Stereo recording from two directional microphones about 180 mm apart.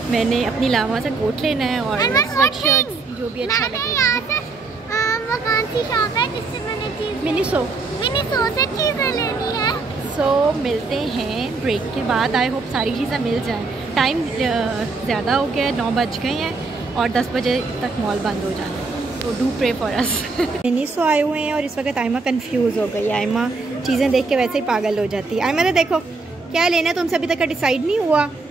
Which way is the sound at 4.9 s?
15° left (ahead or behind).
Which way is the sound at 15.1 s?
Centre (ahead or behind).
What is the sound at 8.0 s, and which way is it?
A child's voice, 25° left (ahead or behind).